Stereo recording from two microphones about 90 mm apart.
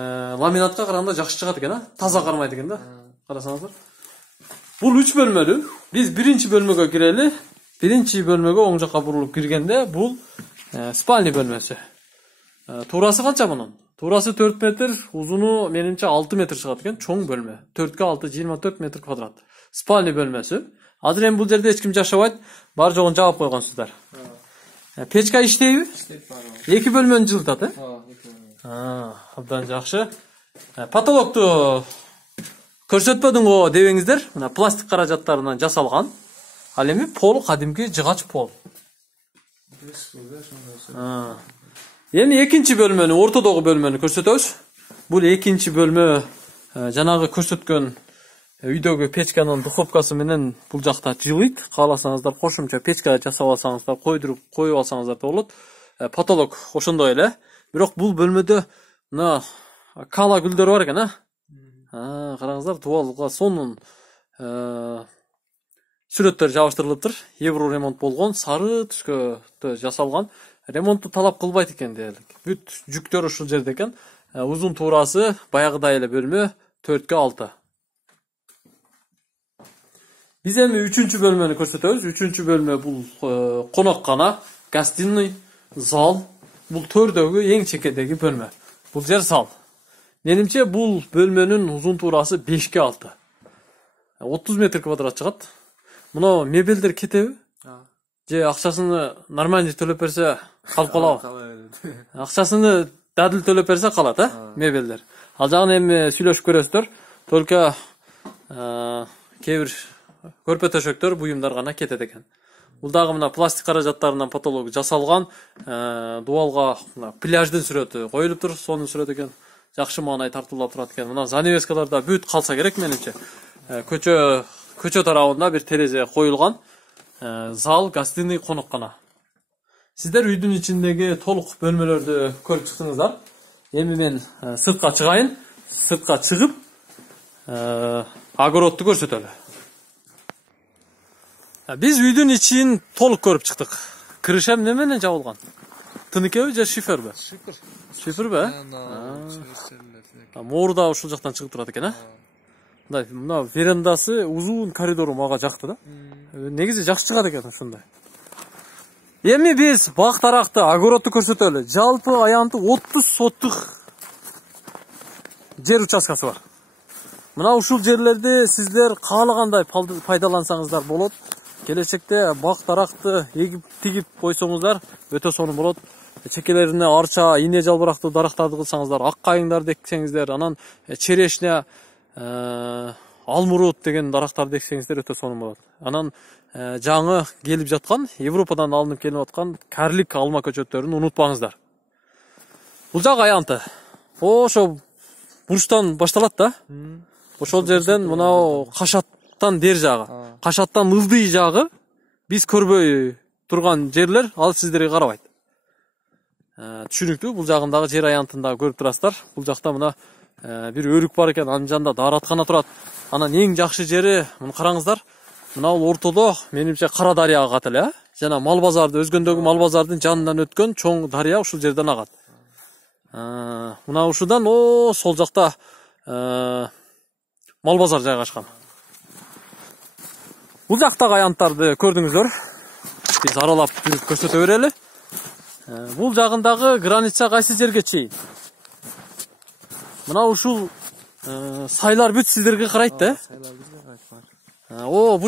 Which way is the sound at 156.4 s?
15° left (ahead or behind).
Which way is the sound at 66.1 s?
10° right (ahead or behind).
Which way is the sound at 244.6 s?
5° right (ahead or behind).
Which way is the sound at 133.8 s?
45° left (ahead or behind).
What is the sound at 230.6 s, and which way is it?
Speech, 20° left (ahead or behind).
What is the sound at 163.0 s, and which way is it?
Speech, 20° left (ahead or behind).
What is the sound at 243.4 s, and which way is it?
Speech, 80° right.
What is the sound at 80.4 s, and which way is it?
Speech, 20° left (ahead or behind).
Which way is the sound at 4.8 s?
10° left (ahead or behind).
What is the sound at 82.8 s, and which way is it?
Speech, centre (ahead or behind).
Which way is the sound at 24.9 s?
5° left (ahead or behind).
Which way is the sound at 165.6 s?
35° left (ahead or behind).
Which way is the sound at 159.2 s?
10° left (ahead or behind).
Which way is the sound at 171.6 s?
20° left (ahead or behind).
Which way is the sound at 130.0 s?
5° left (ahead or behind).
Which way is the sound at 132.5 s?
30° left (ahead or behind).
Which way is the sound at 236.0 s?
15° left (ahead or behind).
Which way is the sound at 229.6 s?
Centre (ahead or behind).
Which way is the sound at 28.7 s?
10° left (ahead or behind).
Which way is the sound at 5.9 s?
5° left (ahead or behind).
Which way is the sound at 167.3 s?
35° left (ahead or behind).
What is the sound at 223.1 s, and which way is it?
Speech, 10° left (ahead or behind).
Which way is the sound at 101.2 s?
50° right (ahead or behind).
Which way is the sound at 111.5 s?
5° left (ahead or behind).